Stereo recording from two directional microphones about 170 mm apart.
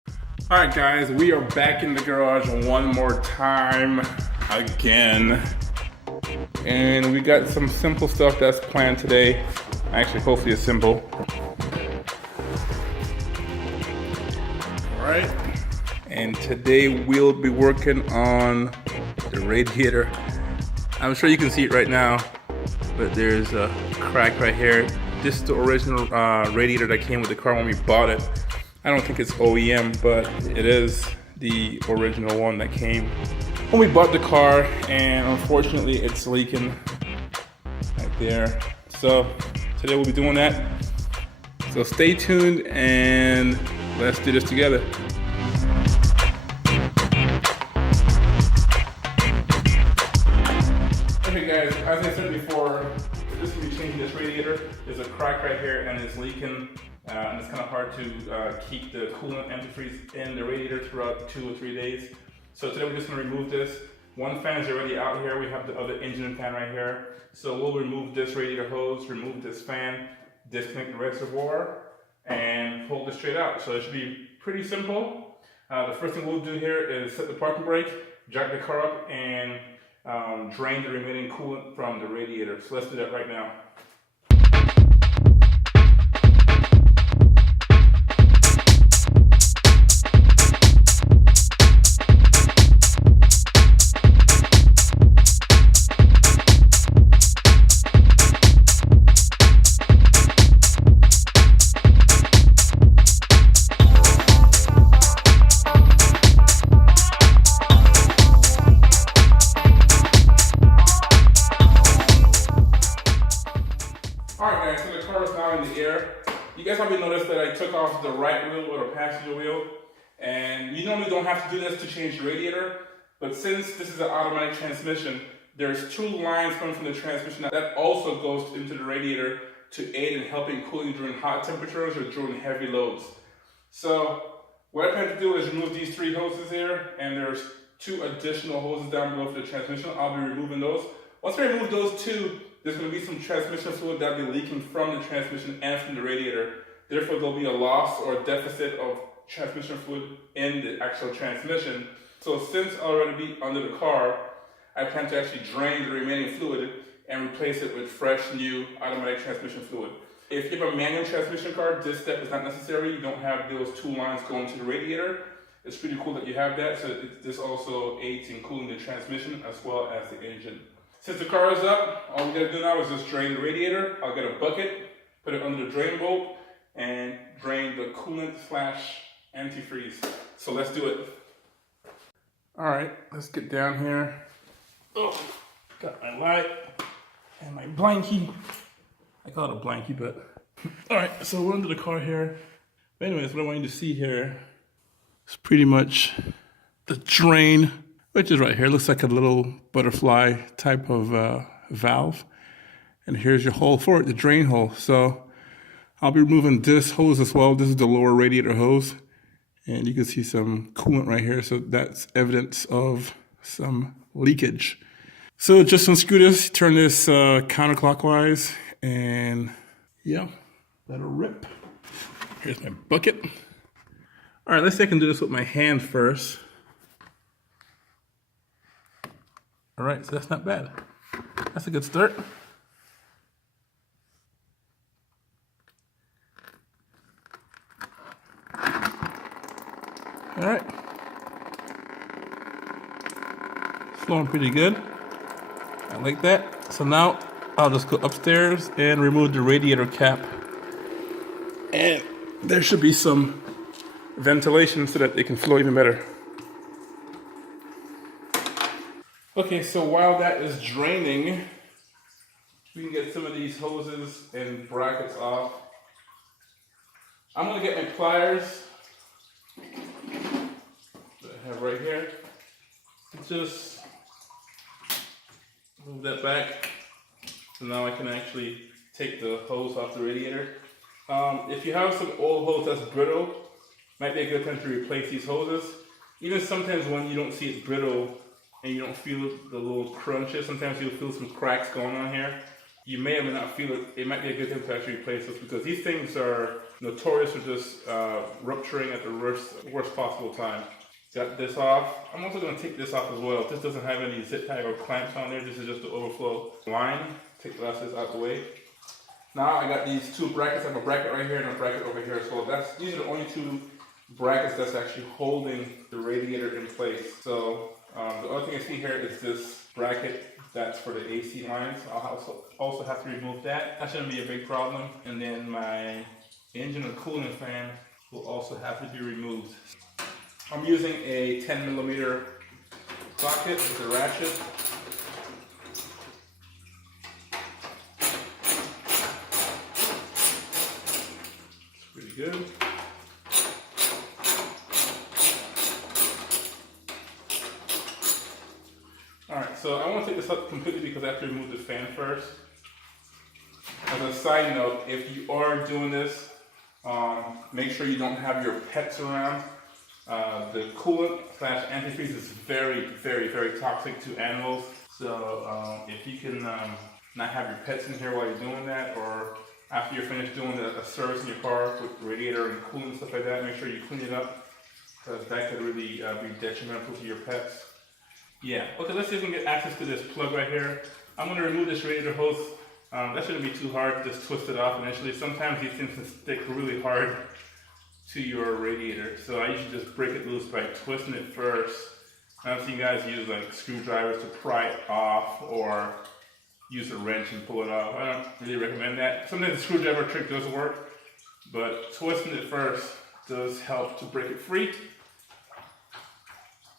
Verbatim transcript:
All right, guys, we are back in the garage one more time again. And we got some simple stuff that's planned today. Actually, hopefully it's simple. All right, and today we'll be working on the radiator. I'm sure you can see it right now, but there's a crack right here. This is the original uh, radiator that came with the car when we bought it. I don't think it's O E M, but it is the original one that came when we bought the car, and unfortunately it's leaking right there. So today we'll be doing that. So stay tuned and let's do this together. Okay guys, as I said before, this will be changing this radiator. There's a crack right here and it's leaking. Uh, and it's kind of hard to uh, keep the coolant antifreeze in the radiator throughout two or three days. So today we're just going to remove this. One fan is already out here. We have the other engine fan right here. So we'll remove this radiator hose, remove this fan, disconnect the reservoir, and pull this straight out. So it should be pretty simple. Uh, the first thing we'll do here is set the parking brake, jack the car up, and um, drain the remaining coolant from the radiator. So let's do that right now. Alright guys, so the car is now in the air. You guys probably noticed that I took off the right wheel or the passenger wheel. And you normally don't have to do this to change the radiator. But since this is an automatic transmission, there's two lines coming from the transmission that also goes into the radiator to aid in helping cooling during hot temperatures or during heavy loads. So what I plan to do is remove these three hoses here, and there's two additional hoses down below for the transmission. I'll be removing those. Once I remove those two, there's going to be some transmission fluid that will be leaking from the transmission and from the radiator. Therefore, there'll be a loss or a deficit of transmission fluid in the actual transmission. So since I'll already be under the car, I plan to actually drain the remaining fluid and replace it with fresh, new automatic transmission fluid. If you have a manual transmission car, this step is not necessary. You don't have those two lines going to the radiator. It's pretty cool that you have that, so it, this also aids in cooling the transmission as well as the engine. Since the car is up, all we gotta do now is just drain the radiator. I'll get a bucket, put it under the drain bolt, and drain the coolant slash antifreeze. So let's do it. All right, let's get down here. Oh, got my light and my blankie. I call it a blankie, but all right. So we're under the car here. But anyways, what I want you to see here is pretty much the drain, which is right here. It looks like a little butterfly type of uh, valve. And here's your hole for it, the drain hole. So I'll be removing this hose as well. This is the lower radiator hose. And you can see some coolant right here. So that's evidence of some leakage. So just unscrew this, turn this uh, counterclockwise, and yeah, Let her rip. Here's my bucket. All right, let's see if I can do this with my hand first. All right, so that's not bad. That's a good start. All right. Flowing pretty good. I like that. So now I'll just go upstairs and remove the radiator cap. And there should be some ventilation so that it can flow even better. Okay, so while that is draining, we can get some of these hoses and brackets off. I'm gonna get my pliers that I have right here. Just move that back. So now I can actually take the hose off the radiator. Um, if you have some old hose that's brittle, might be a good time to replace these hoses. Even sometimes when you don't see it brittle and you don't feel the little crunches, sometimes you'll feel some cracks going on here. You may or may not feel it. It might be a good time to actually replace this because these things are notorious for just uh, rupturing at the worst, worst possible time. Got this off. I'm also going to take this off as well. This doesn't have any zip tie or clamps on there. This is just the overflow line. Take the rest of this out the way. Now I got these two brackets. I have a bracket right here and a bracket over here as well. That's, these are the only two brackets that's actually holding the radiator in place. So um, the other thing I see here is this bracket that's for the A C lines. I'll also, also have to remove that. That shouldn't be a big problem. And then my engine and cooling fan will also have to be removed. I'm using a ten millimeter socket with a ratchet. It's pretty good. Alright, so I want to take this up completely because I have to remove the fan first. As a side note, if you are doing this, um, make sure you don't have your pets around. Uh, the coolant slash antifreeze is very, very, very toxic to animals. So um, if you can um, not have your pets in here while you're doing that, or after you're finished doing a, a service in your car with radiator and coolant and stuff like that, make sure you clean it up because that could really uh, be detrimental to your pets. Yeah, okay, let's see if we can get access to this plug right here. I'm going to remove this radiator hose. Um, that shouldn't be too hard, just twist it off initially. Sometimes these things can stick really hard to your radiator. So I usually just break it loose by twisting it first. I've seen guys use like screwdrivers to pry it off or use a wrench and pull it off. I don't really recommend that. Sometimes the screwdriver trick does work, but twisting it first does help to break it free.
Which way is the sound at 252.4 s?
40° right (ahead or behind).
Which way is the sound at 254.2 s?
20° right (ahead or behind).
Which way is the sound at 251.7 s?
50° right (ahead or behind).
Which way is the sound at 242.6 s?
5° left (ahead or behind).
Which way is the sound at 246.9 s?
Centre (ahead or behind).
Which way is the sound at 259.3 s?
45° right (ahead or behind).